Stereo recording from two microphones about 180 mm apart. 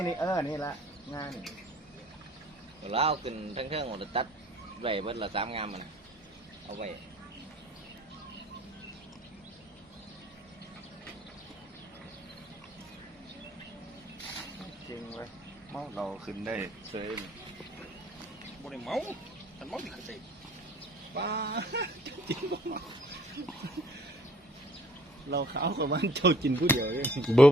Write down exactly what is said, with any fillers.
นี่เออนี่ละงานแล้วเอาขึ้นทั้งเท่งหมดตัดใบเบิดละสามงามมันเอาไว้จริงเลยเมาเราขึ้นได้เฉยบ่ได้เมาฉันเมาดิคือสิป้าจริงบ่เมาเราขาวกว่ามันเจ้าจินผู้เดียวเลย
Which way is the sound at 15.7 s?
Centre (ahead or behind).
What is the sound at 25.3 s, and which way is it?
Speech, 65° right (ahead or behind).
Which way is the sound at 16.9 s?
25° right (ahead or behind).